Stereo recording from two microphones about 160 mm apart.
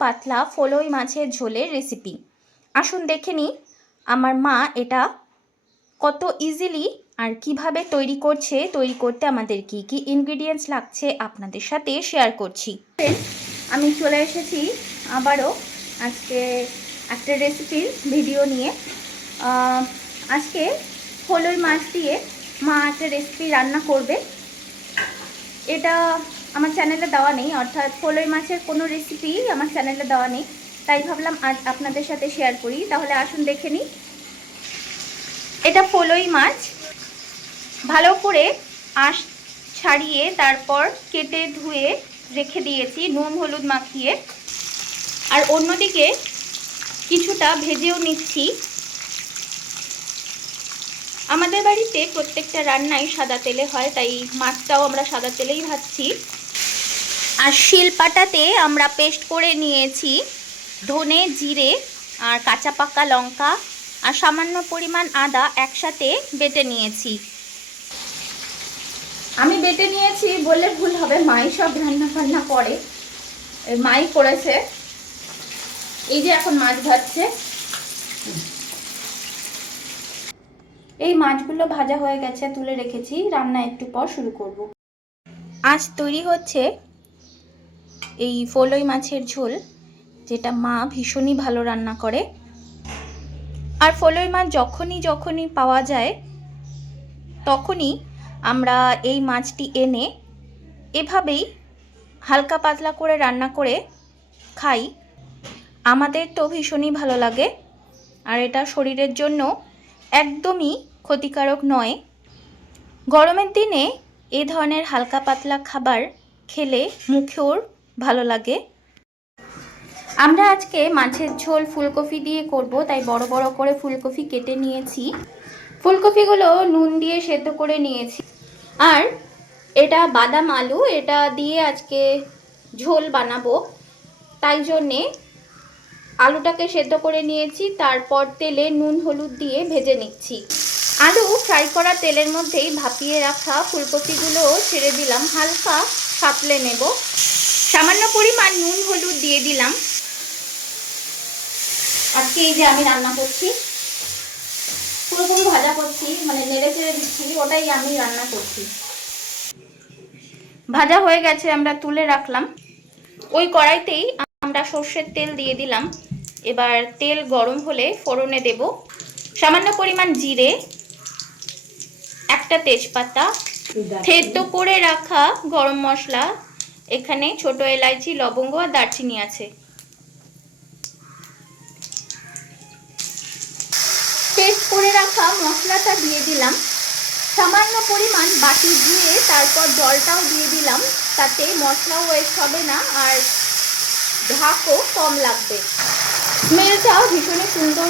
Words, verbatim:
পাতলা ফলই মাছের ঝোলের রেসিপি। আসুন দেখে নিই আমার মা এটা কত ইজিলি আর কিভাবে তৈরি করছে। তৈরি করতে আমাদের কি কি ইনগ্রেডিয়েন্টস লাগছে আপনাদের সাথে শেয়ার করছি। আমি চলে এসেছি আবারও আজকে একটা রেসিপির ভিডিও নিয়ে। আজকে ফলই মাছ দিয়ে মা একটা রেসিপি রান্না করবে। এটা আমার চ্যানেলে দেওয়া নেই, অর্থাৎ ফলই মাছের কোনো রেসিপি আমার চ্যানেলে দেওয়া নেই, তাই ভাবলাম আজ আপনাদের সাথে শেয়ার করি। তাহলে আসুন দেখে নিই। এটা ফলই মাছ ভালো করে আঁশ ছাড়িয়ে তারপর কেটে ধুয়ে রেখে দিয়েছি নুন হলুদ মাখিয়ে। আর অন্যদিকে কিছুটা ভেজেও নিচ্ছি। আমাদের বাড়িতে প্রত্যেকটা রান্নাই সাদা তেলে হয়, তাই মাছটাও আমরা সাদা তেলেই ভাজছি। আর শিলপাটাতে আমরা পেস্ট করে নিয়েছি ধনে জিরে আর কাঁচা পাকা লঙ্কা আর সামান্য পরিমাণ আদা একসাথে বেটে নিয়েছি। আমি বেটে নিয়েছি বললে ভুল হবে, মাই সব রান্না বান্না করে, মাই করেছে। এই যে এখন মাছ ভাজছে। এই মাছগুলো ভাজা হয়ে গেছে, তুলে রেখেছি। রান্না একটু পর শুরু করব। আজ তৈরি হচ্ছে এই ফলই মাছের ঝোল, যেটা মা ভীষণই ভালো রান্না করে। আর ফলই মাছ যখনই যখনই পাওয়া যায় তখনই আমরা এই মাছটি এনে এভাবেই হালকা পাতলা করে রান্না করে খাই। আমাদের তো ভীষণই ভালো লাগে। আর এটা শরীরের জন্য একদমই ক্ষতিকারক নয়। গরমের দিনে এই ধরনের হালকা পাতলা খাবার খেলে মুখেও ভালো লাগে। আমরা আজকে মাছের ঝোল ফুলকপি দিয়ে করব, তাই বড় বড় করে ফুলকপি কেটে নিয়েছি। ফুলকপিগুলো নুন দিয়ে সেদ্ধ করে নিয়েছি। আর এটা বাদাম আলু, এটা দিয়ে আজকে ঝোল বানাবো, তাই জন্যে আলুটাকে সেদ্ধ করে নিয়েছি। তারপর তেলে নুন হলুদ দিয়ে ভেজে নিচ্ছি। আলু ফ্রাই করা তেলের মধ্যেই ভাপিয়ে রাখা ফুলকপিগুলো ছেড়ে দিলাম, হালকা সাঁতলে নেব। সামান্য পরিমাণ নুন হলুদ দিয়ে দিলাম। আজকে এই যে আমি রান্না করছি, পুরোপুরি ভাজা করছি, মানে নেড়ে চেড়ে দিচ্ছি, ওটাই আমি রান্না করছি। ভাজা হয়ে গেছে, আমরা তুলে রাখলাম। ওই কড়াইতেই আমরা সর্ষের তেল দিয়ে দিলাম। এবার তেল গরম হলে ফোড়নে দেব সামান্য পরিমাণ জিরে, একটা তেজপাতা, থেতো করে রাখা গরম মশলা, এখানে ছোট এলাইচি, লবঙ্গ আর দারচিনি আছে। পেস্ট করে রাখা মশলাটা দিয়ে দিলাম। সামান্য পরিমাণ বাটি ধুয়ে তারপর জলটাও দিয়ে দিলাম, তাতে মশলাও ওয়েস্ট হবে না আর ঝাঁকও কম লাগবে। স্মেলটাও ভীষণই সুন্দর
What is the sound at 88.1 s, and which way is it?
A woman's voice, centre (ahead or behind).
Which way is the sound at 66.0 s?
15° left (ahead or behind).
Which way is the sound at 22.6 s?
5° left (ahead or behind).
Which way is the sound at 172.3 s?
5° left (ahead or behind).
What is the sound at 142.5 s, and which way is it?
Frying, 15° left (ahead or behind).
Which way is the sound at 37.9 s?
5° left (ahead or behind).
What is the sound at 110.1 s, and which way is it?
A woman's voice, 5° left (ahead or behind).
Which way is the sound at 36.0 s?
5° left (ahead or behind).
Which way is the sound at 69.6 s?
20° left (ahead or behind).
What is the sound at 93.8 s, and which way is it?
A woman's voice, 5° left (ahead or behind).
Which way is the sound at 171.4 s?
40° left (ahead or behind).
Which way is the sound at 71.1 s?
20° left (ahead or behind).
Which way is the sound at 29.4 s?
10° left (ahead or behind).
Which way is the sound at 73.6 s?
20° left (ahead or behind).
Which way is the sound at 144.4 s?
15° left (ahead or behind).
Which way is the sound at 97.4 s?
5° left (ahead or behind).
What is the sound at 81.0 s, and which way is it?
A woman's voice, 10° left (ahead or behind).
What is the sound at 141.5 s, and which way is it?
A woman's voice, 10° left (ahead or behind).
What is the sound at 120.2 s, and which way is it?
A woman's voice, 5° left (ahead or behind).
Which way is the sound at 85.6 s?
Centre (ahead or behind).